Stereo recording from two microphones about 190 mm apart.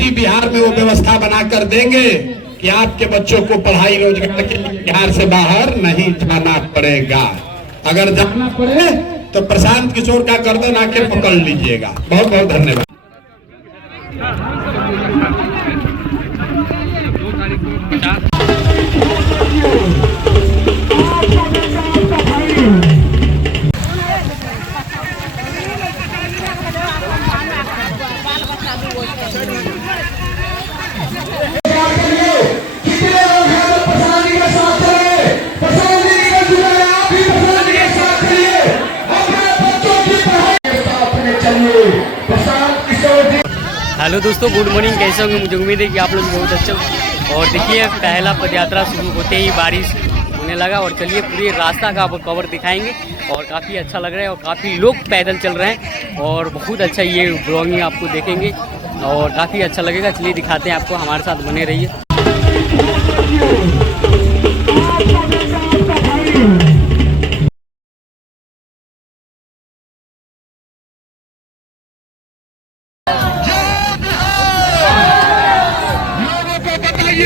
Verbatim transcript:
बिहार में वो व्यवस्था बनाकर देंगे कि आपके बच्चों को पढ़ाई रोजगार के लिए बिहार से बाहर नहीं जाना पड़ेगा। अगर जाना पड़े तो प्रशांत किशोर का गर्दन आके पकड़ लीजिएगा। बहुत बहुत धन्यवाद। हेलो दोस्तों, गुड मॉर्निंग। कैसे होंगे? मुझे उम्मीद है कि आप लोग बहुत अच्छे हो। और देखिए, पहला पदयात्रा शुरू होते ही बारिश होने लगा और चलिए पूरे रास्ता का आपको कवर दिखाएंगे। और काफ़ी अच्छा लग रहा है और काफ़ी लोग पैदल चल रहे हैं और बहुत अच्छा ये ब्लॉगिंग आपको देखेंगे और काफ़ी अच्छा लगेगा। चलिए दिखाते हैं आपको, हमारे साथ बने रहिए।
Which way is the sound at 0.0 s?
60° left (ahead or behind).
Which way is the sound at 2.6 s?
60° left (ahead or behind).